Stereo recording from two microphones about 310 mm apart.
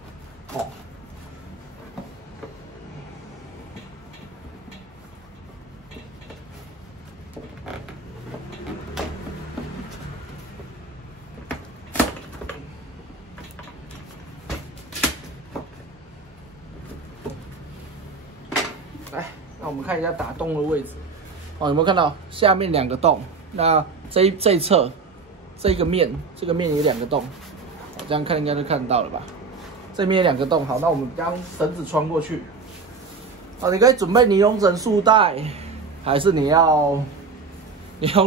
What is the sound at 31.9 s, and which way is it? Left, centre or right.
Speech, centre.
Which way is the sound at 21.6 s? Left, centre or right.
Centre.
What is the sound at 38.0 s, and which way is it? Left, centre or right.
Speech, centre.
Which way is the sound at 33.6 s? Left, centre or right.
Centre.